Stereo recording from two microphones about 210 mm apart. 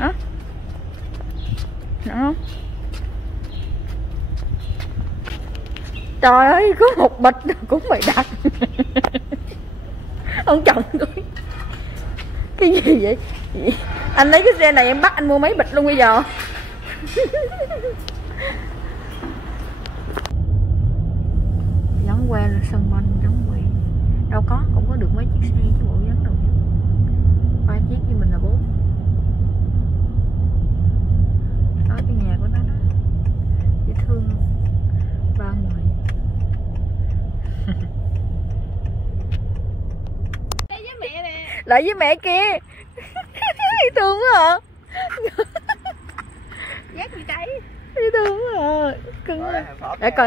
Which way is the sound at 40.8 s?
35° left (ahead or behind).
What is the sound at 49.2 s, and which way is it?
A woman's voice, 20° left (ahead or behind).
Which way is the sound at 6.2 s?
10° right (ahead or behind).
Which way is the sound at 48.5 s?
35° left (ahead or behind).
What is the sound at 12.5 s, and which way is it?
A woman's voice, 20° right (ahead or behind).